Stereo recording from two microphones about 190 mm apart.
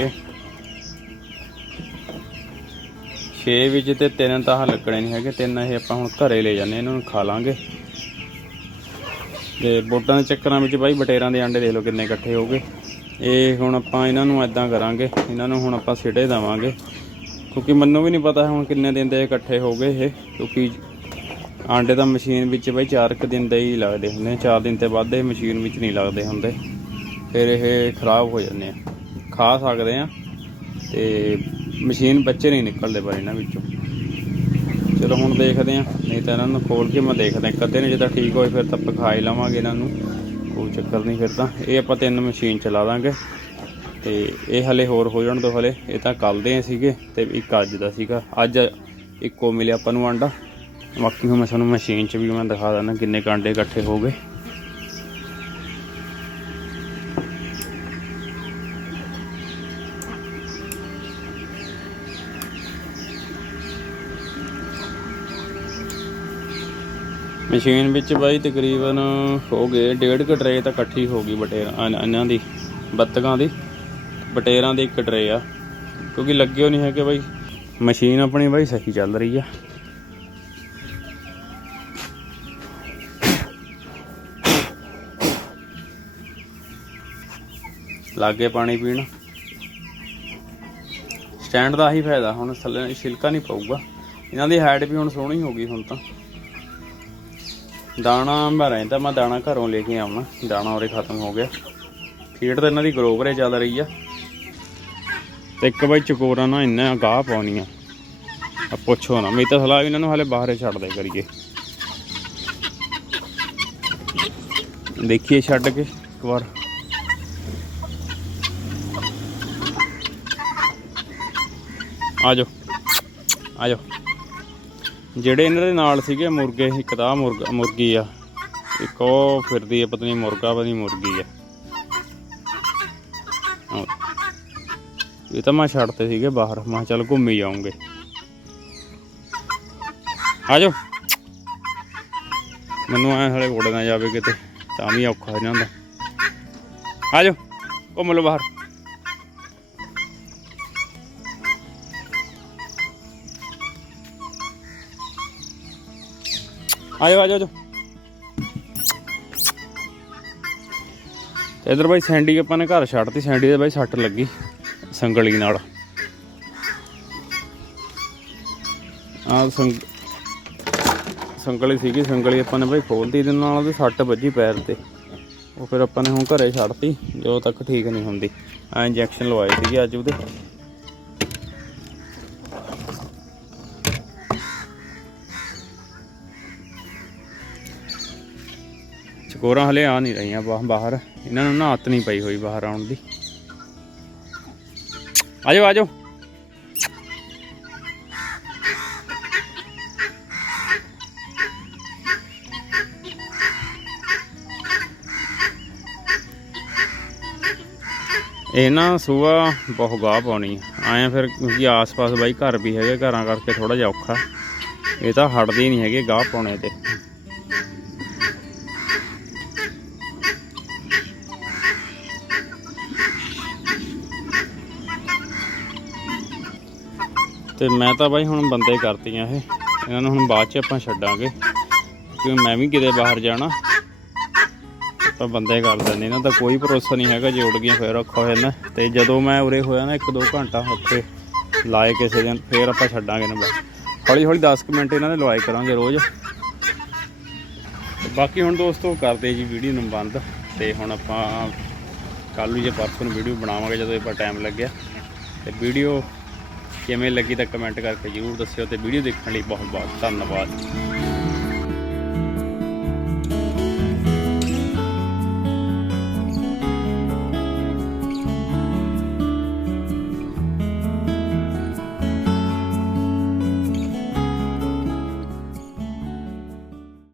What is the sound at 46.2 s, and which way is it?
Speech, 15° right (ahead or behind).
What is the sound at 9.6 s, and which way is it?
Speech, 30° right (ahead or behind).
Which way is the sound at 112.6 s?
10° left (ahead or behind).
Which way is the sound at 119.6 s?
20° left (ahead or behind).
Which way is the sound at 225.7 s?
Centre (ahead or behind).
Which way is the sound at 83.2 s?
5° left (ahead or behind).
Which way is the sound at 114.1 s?
Centre (ahead or behind).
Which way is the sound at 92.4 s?
Centre (ahead or behind).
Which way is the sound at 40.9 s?
15° right (ahead or behind).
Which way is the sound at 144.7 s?
Centre (ahead or behind).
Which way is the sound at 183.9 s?
10° right (ahead or behind).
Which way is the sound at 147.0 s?
Centre (ahead or behind).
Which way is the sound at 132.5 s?
30° right (ahead or behind).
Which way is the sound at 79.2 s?
5° left (ahead or behind).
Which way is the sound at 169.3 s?
50° right (ahead or behind).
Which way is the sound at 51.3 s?
5° left (ahead or behind).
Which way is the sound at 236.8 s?
Centre (ahead or behind).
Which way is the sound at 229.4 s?
15° left (ahead or behind).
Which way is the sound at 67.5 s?
Centre (ahead or behind).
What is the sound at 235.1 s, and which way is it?
Speech, 5° right (ahead or behind).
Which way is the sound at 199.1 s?
Centre (ahead or behind).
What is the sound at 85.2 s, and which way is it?
Vehicle, 20° right (ahead or behind).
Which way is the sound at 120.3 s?
15° left (ahead or behind).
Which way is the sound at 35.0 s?
20° right (ahead or behind).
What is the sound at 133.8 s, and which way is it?
Chicken, 25° right (ahead or behind).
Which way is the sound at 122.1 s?
5° right (ahead or behind).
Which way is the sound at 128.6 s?
Centre (ahead or behind).